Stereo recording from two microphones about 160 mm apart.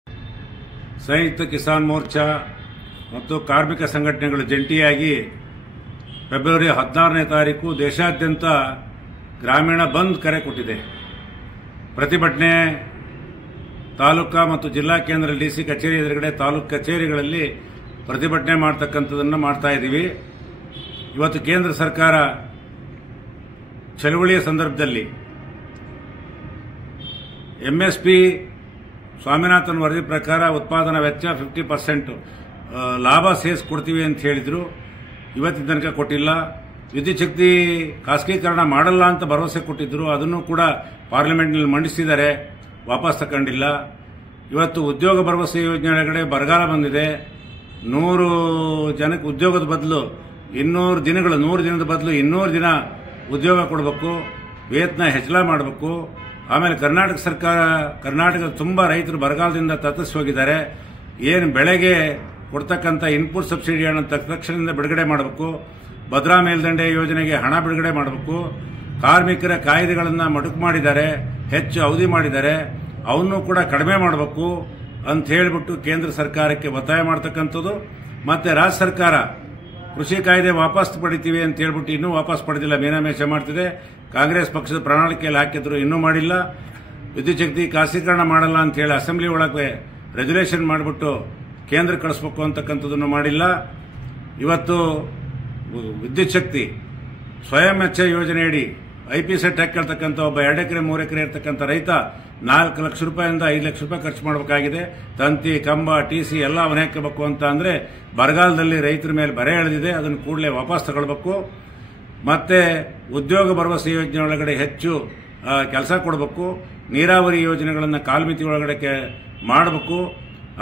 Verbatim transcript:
ಸಂಯುಕ್ತ ಕಿಸಾನ್ ಮೋರ್ಚಾ ಮತ್ತು ಕಾರ್ಮಿಕ ಸಂಘಟನೆಗಳು ಜಂಟಿಯಾಗಿ ಫೆಬ್ರವರಿ ಹದಿನಾರನೇ ತಾರೀಕು ದೇಶಾದ್ಯಂತ ಗ್ರಾಮೀಣ ಬಂದ್ ಕರೆ ಕೊಟ್ಟಿದೆ. ಪ್ರತಿಭಟನೆ ತಾಲೂಕಾ ಮತ್ತು ಜಿಲ್ಲಾ ಕೇಂದ್ರ ಡಿಸಿ ಕಚೇರಿ ಎದುರುಗಡೆ ತಾಲೂಕು ಕಚೇರಿಗಳಲ್ಲಿ ಪ್ರತಿಭಟನೆ ಮಾಡತಕ್ಕಂಥದ್ದನ್ನು ಮಾಡ್ತಾ ಇದ್ದೀವಿ. ಇವತ್ತು ಕೇಂದ್ರ ಸರ್ಕಾರ ಚಳವಳಿಯ ಸಂದರ್ಭದಲ್ಲಿ ಎಂಎಸ್ಪಿ ಸ್ವಾಮಿನಾಥನ್ ವರದಿ ಪ್ರಕಾರ ಉತ್ಪಾದನಾ ವೆಚ್ಚ ಫಿಫ್ಟಿ ಪರ್ಸೆಂಟ್ ಲಾಭ ಸೇರಿಸಿ ಕೊಡ್ತೀವಿ ಅಂತ ಹೇಳಿದ್ರು. ಇವತ್ತಿನ ತನಕ ಕೊಟ್ಟಿಲ್ಲ. ವಿದ್ಯುತ್ ಶಕ್ತಿ ಖಾಸಗೀಕರಣ ಮಾಡಲ್ಲ ಅಂತ ಭರವಸೆ ಕೊಟ್ಟಿದ್ರು, ಅದನ್ನು ಕೂಡ ಪಾರ್ಲಿಮೆಂಟ್ನಲ್ಲಿ ಮಂಡಿಸಿದ್ದಾರೆ, ವಾಪಸ್ ತಗೊಂಡಿಲ್ಲ. ಇವತ್ತು ಉದ್ಯೋಗ ಭರವಸೆ ಯೋಜನೆಗಳ ಬರಗಾಲ ಬಂದಿದೆ. ನೂರು ಜನಕ್ಕೆ ಉದ್ಯೋಗದ ಬದಲು ಇನ್ನೂರು ದಿನಗಳು ನೂರು ದಿನದ ಬದಲು ಇನ್ನೂರು ದಿನ ಉದ್ಯೋಗ ಕೊಡಬೇಕು, ವೇತನ ಹೆಚ್ಚಳ ಮಾಡಬೇಕು. ಆಮೇಲೆ ಕರ್ನಾಟಕ ಸರ್ಕಾರ ಕರ್ನಾಟಕದ ತುಂಬಾ ರೈತರು ಬರಗಾಲದಿಂದ ತತ್ತರಿಸಿ ಹೋಗಿದ್ದಾರೆ. ಏನು ಬೆಳೆಗೆ ಕೊಡ್ತಕ್ಕಂಥ ಇನ್ಪುಟ್ ಸಬ್ಸಿಡಿಯನ್ನು ತಕ್ಷಣದಿಂದ ಬಿಡುಗಡೆ ಮಾಡಬೇಕು. ಭದ್ರಾ ಮೇಲ್ದಂಡೆ ಯೋಜನೆಗೆ ಹಣ ಬಿಡುಗಡೆ ಮಾಡಬೇಕು. ಕಾರ್ಮಿಕರ ಕಾಯ್ದೆಗಳನ್ನು ಮೊಟಕು ಮಾಡಿದ್ದಾರೆ, ಹೆಚ್ಚು ಅವಧಿ ಮಾಡಿದ್ದಾರೆ, ಅವನ್ನು ಕೂಡ ಕಡಿಮೆ ಮಾಡಬೇಕು ಅಂತ ಹೇಳಿಬಿಟ್ಟು ಕೇಂದ್ರ ಸರ್ಕಾರಕ್ಕೆ ಒತ್ತಾಯ ಮಾಡತಕ್ಕಂಥದ್ದು. ಮತ್ತೆ ರಾಜ್ಯ ಸರ್ಕಾರ ಕೃಷಿ ಕಾಯ್ದೆ ವಾಪಸ್ ಪಡಿತೀವಿ ಅಂತ ಹೇಳ್ಬಿಟ್ಟು ಇನ್ನೂ ವಾಪಸ್ ಪಡೆದಿಲ್ಲ, ಮೀನಾಮೇಷ ಮಾಡ್ತಿದೆ. ಕಾಂಗ್ರೆಸ್ ಪಕ್ಷದ ಪ್ರಣಾಳಿಕೆಯಲ್ಲಿ ಹಾಕಿದ್ರು, ಇನ್ನೂ ಮಾಡಿಲ್ಲ. ವಿದ್ಯುತ್ ಶಕ್ತಿ ಖಾಸಗೀಕರಣ ಮಾಡಲ್ಲ ಅಂತ ಹೇಳಿ ಅಸೆಂಬ್ಲಿ ಒಳಗೆ ರೆಗ್ಯುಲೇಷನ್ ಮಾಡಿಬಿಟ್ಟು ಕೇಂದ್ರ ಕಳಿಸಬೇಕು ಅಂತಕ್ಕಂಥದ್ದನ್ನು ಮಾಡಿಲ್ಲ. ಇವತ್ತು ವಿದ್ಯುತ್ ಶಕ್ತಿ ಸ್ವಯಂ ವೆಚ್ಚ ಯೋಜನೆಯಡಿ ಐಪಿಸೆಟ್ ಹಾಕಿರ್ತಕ್ಕಂಥ ಒಬ್ಬ ಎರಡು ಎಕರೆ ಮೂರು ಎಕರೆ ಇರತಕ್ಕಂಥ ರೈತ ನಾಲ್ಕು ಲಕ್ಷ ರೂಪಾಯಿಂದ ಐದು ಲಕ್ಷ ರೂಪಾಯಿ ಖರ್ಚು ಮಾಡಬೇಕಾಗಿದೆ. ತಂತಿ ಕಂಬ ಟಿಸಿ ಎಲ್ಲ ಅವನೇ ಹಾಕಬೇಕು ಅಂತ ಅಂದ್ರೆ ಬರಗಾಲದಲ್ಲಿ ರೈತರ ಮೇಲೆ ಬರೆ ಎಳೆದಿದೆ, ಅದನ್ನು ಕೂಡಲೇ ವಾಪಸ್ ತಗೊಳ್ಬೇಕು. ಮತ್ತೆ ಉದ್ಯೋಗ ಭರವಸೆ ಯೋಜನೆ ಒಳಗಡೆ ಹೆಚ್ಚು ಕೆಲಸ ಕೊಡಬೇಕು. ನೀರಾವರಿ ಯೋಜನೆಗಳನ್ನು ಕಾಲ್ಮಿತಿ ಒಳಗಡೆ ಮಾಡಬೇಕು.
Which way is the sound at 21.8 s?
10° left (ahead or behind).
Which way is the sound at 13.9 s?
10° left (ahead or behind).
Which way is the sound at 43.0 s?
10° right (ahead or behind).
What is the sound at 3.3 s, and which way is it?
A man's voice, 5° left (ahead or behind).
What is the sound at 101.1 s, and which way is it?
A man's voice, 5° left (ahead or behind).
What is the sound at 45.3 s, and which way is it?
Speech, 10° right (ahead or behind).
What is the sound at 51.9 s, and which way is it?
Speech, 10° right (ahead or behind).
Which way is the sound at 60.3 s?
10° left (ahead or behind).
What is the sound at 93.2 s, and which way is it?
A man's voice, 5° right (ahead or behind).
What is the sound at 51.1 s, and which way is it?
A man's voice, 10° left (ahead or behind).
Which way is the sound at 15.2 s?
5° right (ahead or behind).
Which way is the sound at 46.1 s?
5° left (ahead or behind).